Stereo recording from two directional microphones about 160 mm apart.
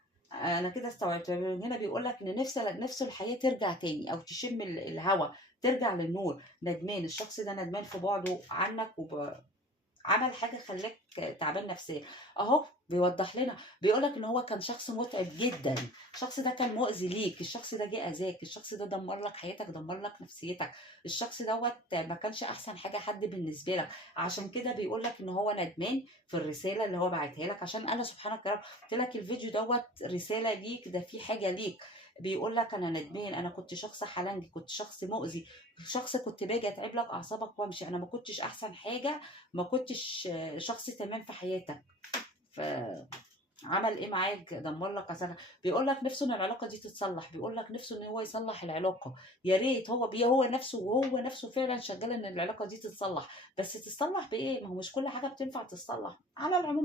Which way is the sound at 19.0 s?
35° left (ahead or behind).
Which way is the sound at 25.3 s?
35° left (ahead or behind).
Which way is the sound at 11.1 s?
35° left (ahead or behind).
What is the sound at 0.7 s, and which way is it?
Speech, 25° left (ahead or behind).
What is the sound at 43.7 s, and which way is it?
A woman's voice, 30° left (ahead or behind).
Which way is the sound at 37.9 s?
30° left (ahead or behind).